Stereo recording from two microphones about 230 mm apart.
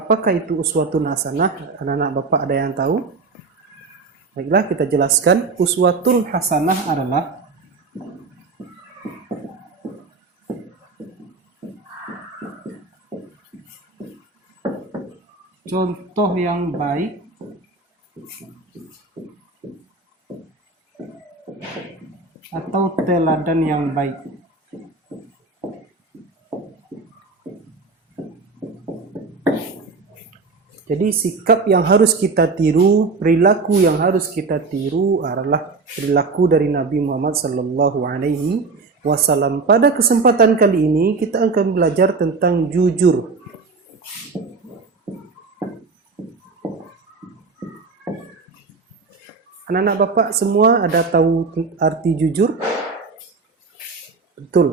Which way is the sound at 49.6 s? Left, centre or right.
Right.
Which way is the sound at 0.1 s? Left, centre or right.
Right.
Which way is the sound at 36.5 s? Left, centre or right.
Right.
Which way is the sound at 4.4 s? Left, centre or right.
Right.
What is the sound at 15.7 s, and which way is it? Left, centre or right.
Speech, right.